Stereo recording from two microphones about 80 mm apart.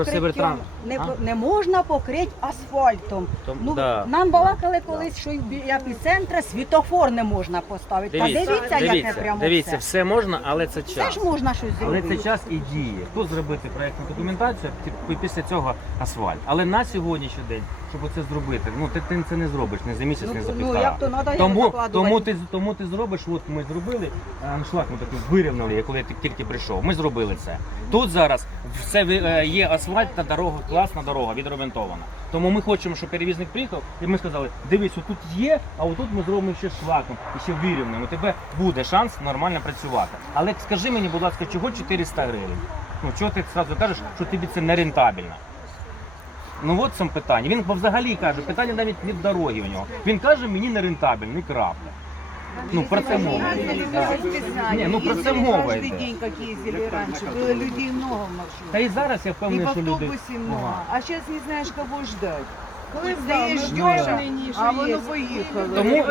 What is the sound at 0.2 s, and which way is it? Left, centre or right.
Speech, right.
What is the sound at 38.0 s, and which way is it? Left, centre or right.
Speech, right.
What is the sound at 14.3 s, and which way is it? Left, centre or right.
Speech, right.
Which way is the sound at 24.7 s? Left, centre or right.
Right.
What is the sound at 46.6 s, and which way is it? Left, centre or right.
Speech, right.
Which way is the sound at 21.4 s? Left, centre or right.
Right.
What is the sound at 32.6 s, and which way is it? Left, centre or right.
Speech, centre.